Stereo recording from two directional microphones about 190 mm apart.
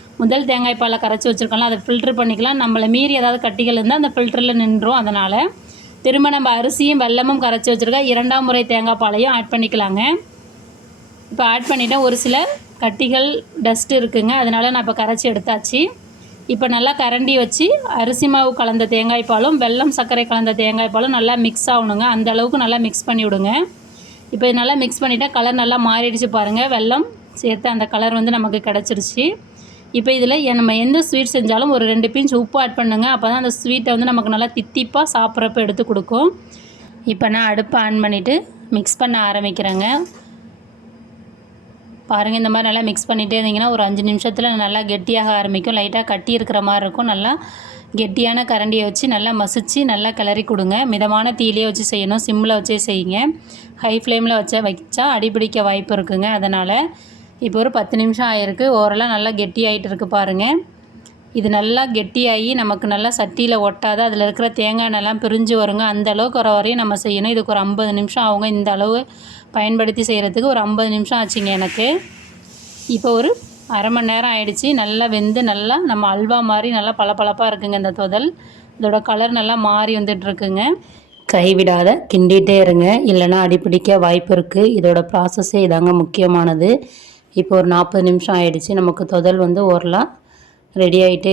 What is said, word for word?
முதல் தேங்காய் பாலை கரைச்சி வச்சுருக்கோம்ல அதை ஃபில்ட்ரு பண்ணிக்கலாம். நம்மளை மீறி ஏதாவது கட்டிகள் இருந்தால் அந்த ஃபில்டரில் நின்றுடும். அதனால் திரும்ப நம்ம அரிசியும் வெல்லமும் கரைச்சி வச்சுருக்கோம். இரண்டாம் முறை தேங்காய் பாலையும் ஆட் பண்ணிக்கலாங்க. இப்போ ஆட் பண்ணிவிட்டேன். ஒரு சில கட்டிகள் டஸ்ட்டு இருக்குங்க, அதனால் நான் இப்போ கரைச்சி எடுத்தாச்சு. இப்போ நல்லா கரண்டி வச்சு அரிசி மாவு கலந்த தேங்காய் பாலும் வெல்லம் சர்க்கரை கலந்த தேங்காய் பாலும் நல்லா மிக்ஸ் ஆகணுங்க. அந்த அளவுக்கு நல்லா மிக்ஸ் பண்ணி விடுங்க. இப்போ இது நல்லா மிக்ஸ் பண்ணிவிட்டால் கலர் நல்லா மாறிடுச்சு பாருங்கள். வெல்லம் சேர்த்து அந்த கலர் வந்து நமக்கு கிடச்சிருச்சு. இப்போ இதில் நம்ம எந்த ஸ்வீட் செஞ்சாலும் ஒரு ரெண்டு பிஞ்ச் உப்பு ஆட் பண்ணுங்க. அப்போ தான் அந்த ஸ்வீட்டை வந்து நமக்கு நல்லா தித்திப்பாக சாப்பிட்றப்ப எடுத்து கொடுக்கும். இப்போ நான் அடுப்பை ஆன் பண்ணிவிட்டு மிக்ஸ் பண்ண ஆரம்பிக்கிறேங்க. பாருங்கள், இந்த மாதிரி நல்லா மிக்ஸ் பண்ணிகிட்டே இருந்தீங்கன்னா ஒரு அஞ்சு நிமிஷத்தில் நல்லா கெட்டியாக ஆரம்பிக்கும். லைட்டாக கட்டி இருக்கிற மாதிரி இருக்கும். நல்லா கெட்டியான கரண்டியை வச்சு நல்லா மசிச்சு நல்லா கிளறி கொடுங்க. மிதமான தீயிலே வச்சு செய்யணும், சிம்மில் வச்சே செய்யுங்க. ஹை ஃப்ளேமில் வச்சா வச்சா அடிப்பிடிக்க வாய்ப்பு இருக்குங்க. அதனால் இப்போ ஒரு பத்து நிமிஷம் ஆகிருக்கு. ஓரெல்லாம் நல்லா கெட்டி ஆகிட்டு இருக்குது பாருங்கள். இது நல்லா கெட்டியாகி நமக்கு நல்லா சட்டியில் ஒட்டாத அதில் இருக்கிற தேங்காய் நல்லா பிரிஞ்சு வருங்க. அந்த அளவுக்கு வர வரையும் நம்ம செய்யணும். இதுக்கு ஒரு ஐம்பது நிமிஷம் ஆகுங்க. இந்த அளவு பயன்படுத்தி செய்கிறதுக்கு ஒரு ஐம்பது நிமிஷம் ஆச்சுங்க எனக்கு. இப்போ ஒரு அரை மணி நேரம் ஆகிடுச்சி. நல்லா வெந்து நல்லா நம்ம அல்வா மாதிரி நல்லா பளபளப்பாக இருக்குங்க. இந்த தொதல் இதோட கலர் நல்லா மாறி வந்துட்டுருக்குங்க. கைவிடாத கிண்டிகிட்டே இருங்க, இல்லைனா அடிப்பிடிக்க வாய்ப்பு இருக்குது. இதோட ப்ராசஸே இதாங்க முக்கியமானது. இப்போ ஒரு நாற்பது நிமிஷம் ஆகிடுச்சி. நமக்கு தொதல் வந்து ஓரளவு ரெடி ஆகிட்டே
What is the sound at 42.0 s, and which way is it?
A woman's voice, 35° right (ahead or behind).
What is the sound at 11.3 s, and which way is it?
A woman's voice, 30° right (ahead or behind).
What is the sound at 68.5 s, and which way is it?
A woman's voice, 35° right (ahead or behind).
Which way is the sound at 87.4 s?
25° right (ahead or behind).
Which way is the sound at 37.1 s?
45° right (ahead or behind).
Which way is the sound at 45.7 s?
40° right (ahead or behind).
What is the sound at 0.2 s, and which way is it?
A woman's voice, 30° right (ahead or behind).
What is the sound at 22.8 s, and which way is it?
A woman's voice, 30° right (ahead or behind).